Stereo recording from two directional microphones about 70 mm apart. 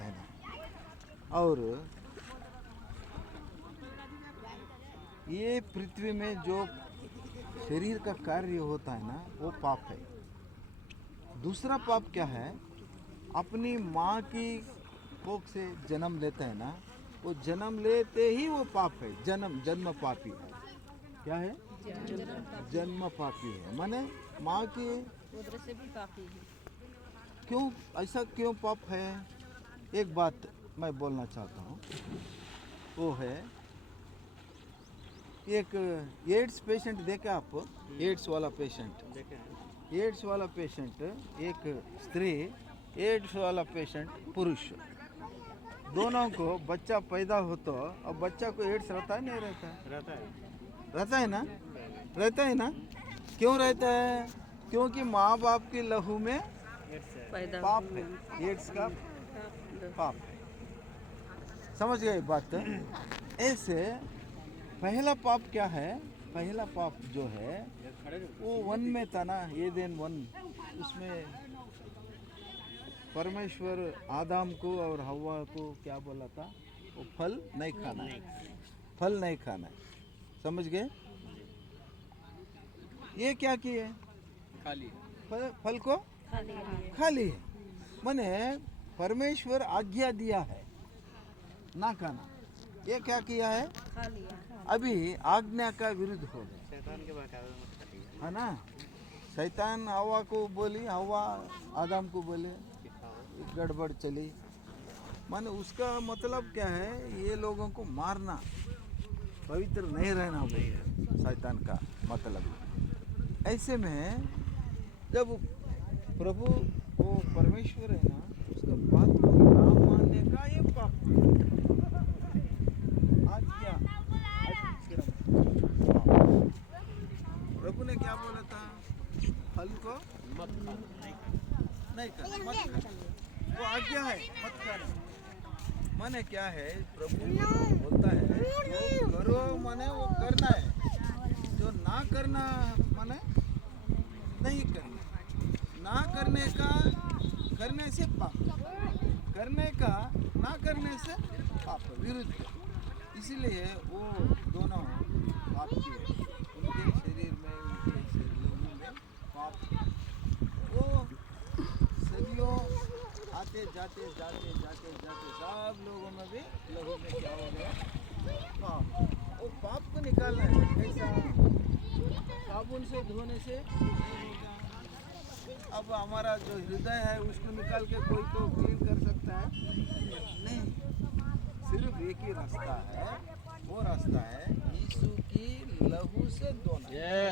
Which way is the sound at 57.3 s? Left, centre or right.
Centre.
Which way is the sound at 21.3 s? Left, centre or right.
Right.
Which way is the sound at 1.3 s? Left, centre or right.
Right.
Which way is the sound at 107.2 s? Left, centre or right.
Right.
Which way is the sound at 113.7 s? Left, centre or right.
Right.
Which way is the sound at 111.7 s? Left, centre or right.
Centre.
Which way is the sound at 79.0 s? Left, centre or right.
Right.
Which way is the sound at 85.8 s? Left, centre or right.
Right.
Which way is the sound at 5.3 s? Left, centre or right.
Right.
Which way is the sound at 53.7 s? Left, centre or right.
Centre.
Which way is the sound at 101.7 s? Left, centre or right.
Right.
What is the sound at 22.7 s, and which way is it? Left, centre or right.
Speech, right.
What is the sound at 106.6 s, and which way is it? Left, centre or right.
Speech, right.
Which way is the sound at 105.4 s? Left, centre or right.
Right.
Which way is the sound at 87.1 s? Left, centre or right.
Right.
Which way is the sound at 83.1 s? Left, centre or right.
Right.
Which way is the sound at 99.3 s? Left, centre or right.
Right.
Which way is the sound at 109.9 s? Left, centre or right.
Centre.